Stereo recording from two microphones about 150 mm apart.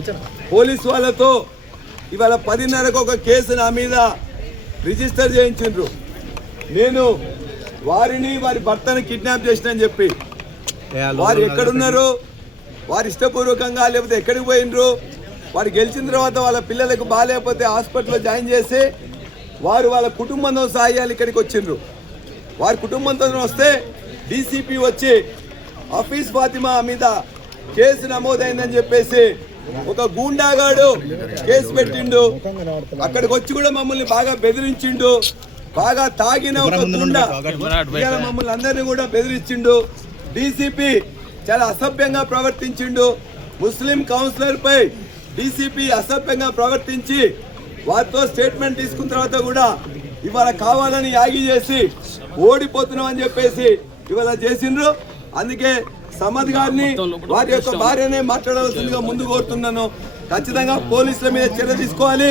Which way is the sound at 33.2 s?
45° right (ahead or behind).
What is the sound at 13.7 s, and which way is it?
A man's voice, 25° right (ahead or behind).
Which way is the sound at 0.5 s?
30° right (ahead or behind).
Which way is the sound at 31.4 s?
25° right (ahead or behind).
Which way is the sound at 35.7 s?
30° right (ahead or behind).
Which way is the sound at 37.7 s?
5° left (ahead or behind).